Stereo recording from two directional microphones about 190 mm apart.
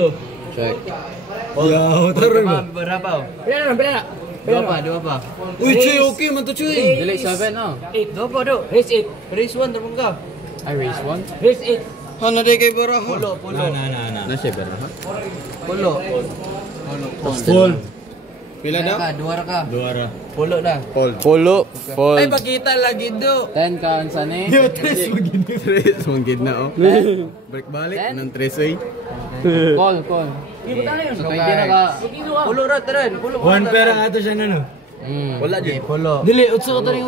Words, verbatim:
Cek. Oh, ya, taruh berapa? Berapa? Berapa? Dua apa? Dua apa? Wih, cuy, oke, mantap cuy. Delete seven ah. Eight. Dua apa, Dok? Race eight. Race one terbongkar. I race one. Race eight. Hana dek kayak berapa? Polo, polo. Nah, nah, nah, nah. Nasib berapa? Polo. Polo. Full. Pila dah? Dua raka. Dua raka. Polo dah. Polo. Polo. Polo. Ay, pakita lagi do. Ten kan sana. Yo, tres mungkin. Tres mungkin na oh. Break balik nang tres ay. Call, call. Ibu tayo sa kaya na ka. Polo ra tren. Polo. One pera ato siya na no. Hmm. Wala di. Polo. Dili utso ka tayo.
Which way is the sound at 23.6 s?
30° right (ahead or behind).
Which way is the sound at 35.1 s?
50° right (ahead or behind).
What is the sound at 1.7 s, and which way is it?
Speech, 65° left (ahead or behind).